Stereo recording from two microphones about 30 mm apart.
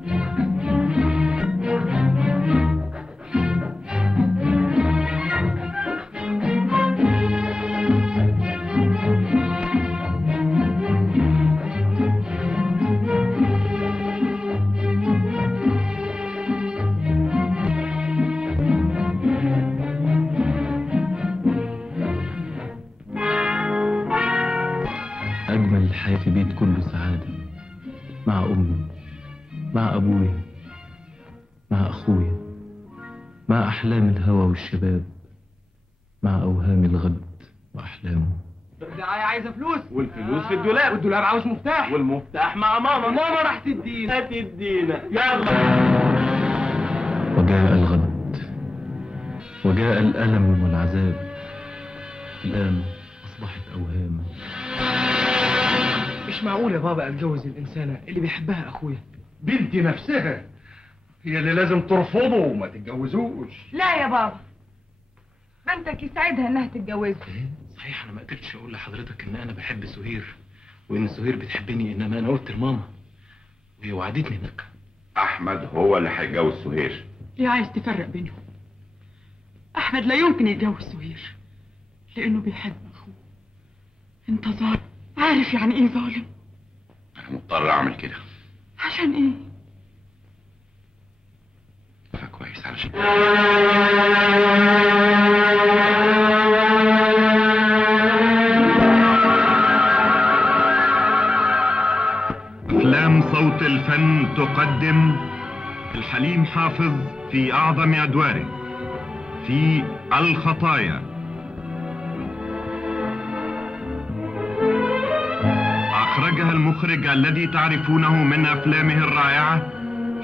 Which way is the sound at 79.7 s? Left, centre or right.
Right.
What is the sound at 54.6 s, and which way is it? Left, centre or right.
Music, right.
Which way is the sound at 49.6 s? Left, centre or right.
Right.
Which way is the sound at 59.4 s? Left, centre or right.
Right.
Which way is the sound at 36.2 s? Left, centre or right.
Right.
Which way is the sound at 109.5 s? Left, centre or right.
Right.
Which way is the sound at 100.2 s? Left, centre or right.
Right.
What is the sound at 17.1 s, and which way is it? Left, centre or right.
Music, right.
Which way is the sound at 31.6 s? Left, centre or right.
Right.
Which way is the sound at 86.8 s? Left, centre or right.
Right.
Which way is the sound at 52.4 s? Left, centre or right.
Right.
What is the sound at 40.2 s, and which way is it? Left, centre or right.
A man's voice, right.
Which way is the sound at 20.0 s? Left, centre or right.
Right.